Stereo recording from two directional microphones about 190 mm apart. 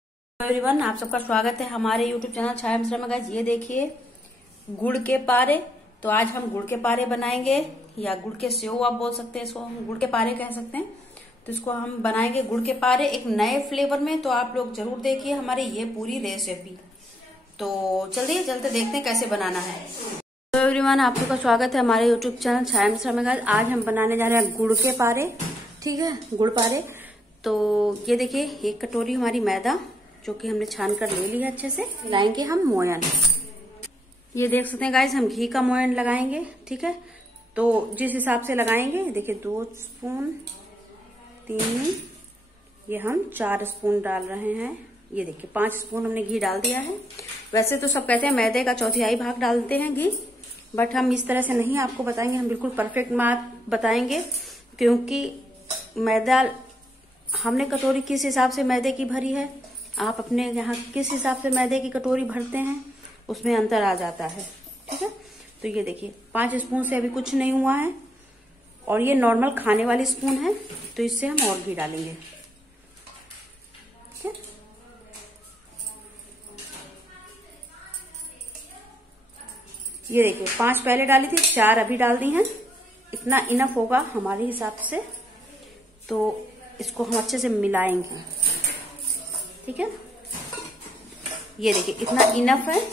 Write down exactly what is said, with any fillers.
Everyone, आप सबका स्वागत है हमारे यूट्यूब चैनल छाया मिश्रा में। गाइस ये देखिए गुड़ के पारे। तो आज हम गुड़ के पारे बनाएंगे या गुड़ के सेव आप बोल सकते हैं, इसको हम गुड़ के पारे कह सकते हैं। तो इसको हम बनाएंगे गुड़ के पारे एक नए फ्लेवर में। तो आप लोग जरूर देखिए हमारी ये पूरी रेसिपी। तो चलिए चलते देखते हैं कैसे बनाना है। तो एवरीवन, आप सबका स्वागत है हमारे यूट्यूब चैनल छाया मिश्रा में। गाइस आज हम बनाने जा रहे हैं गुड़ के पारे। ठीक है, गुड़ पारे। तो ये देखिए एक कटोरी हमारी मैदा जो कि हमने छान कर ले ली है अच्छे से। लाएंगे हम मोयन। ये देख सकते हैं गाइस, हम घी का मोयन लगाएंगे। ठीक है, तो जिस हिसाब से लगाएंगे, देखिए दो स्पून, तीन, ये हम चार स्पून डाल रहे हैं। ये देखिए पांच स्पून हमने घी डाल दिया है। वैसे तो सब कहते हैं मैदे का चौथाई भाग डालते हैं घी, बट हम इस तरह से नहीं आपको बताएंगे। हम बिल्कुल परफेक्ट माप बताएंगे, क्योंकि मैदा हमने कटोरी किस हिसाब से मैदे की भरी है, आप अपने यहाँ किस हिसाब से मैदे की कटोरी भरते हैं उसमें अंतर आ जाता है। ठीक है, तो ये देखिए पांच स्पून से अभी कुछ नहीं हुआ है, और ये नॉर्मल खाने वाली स्पून है, तो इससे हम और घी डालेंगे। ठीक है, ये देखिए पांच पहले डाली थी, चार अभी डाल दी हैं। इतना इनफ होगा हमारे हिसाब से। तो इसको हम अच्छे से मिलाएंगे। ठीक है, ये देखिए इतना इनफ है।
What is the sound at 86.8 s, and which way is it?
Speech, centre (ahead or behind).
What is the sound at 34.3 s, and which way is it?
A woman's voice, 10° left (ahead or behind).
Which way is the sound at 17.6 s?
Centre (ahead or behind).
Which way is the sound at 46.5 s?
Centre (ahead or behind).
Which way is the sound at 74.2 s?
10° right (ahead or behind).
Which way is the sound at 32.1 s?
25° right (ahead or behind).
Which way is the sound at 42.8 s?
10° right (ahead or behind).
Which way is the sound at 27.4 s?
Centre (ahead or behind).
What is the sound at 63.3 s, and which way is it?
A woman's voice, centre (ahead or behind).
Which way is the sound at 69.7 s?
5° right (ahead or behind).